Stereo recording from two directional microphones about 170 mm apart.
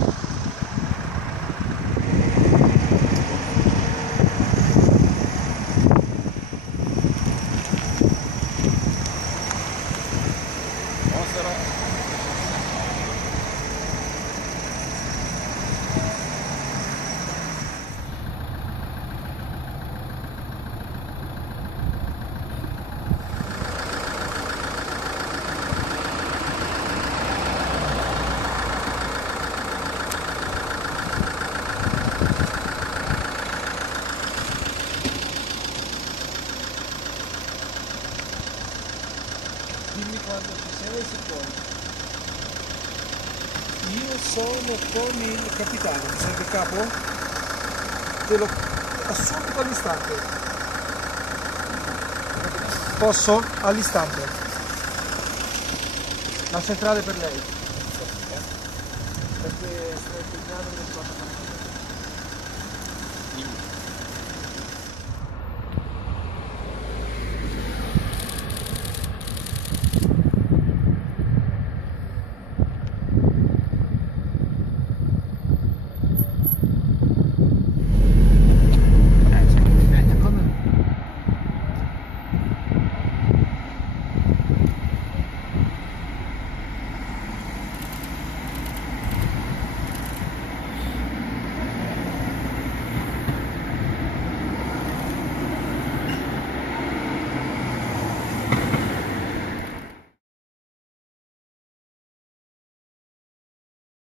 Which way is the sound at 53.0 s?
5° left (ahead or behind).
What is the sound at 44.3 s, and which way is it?
Speech, 50° left (ahead or behind).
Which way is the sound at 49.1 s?
5° left (ahead or behind).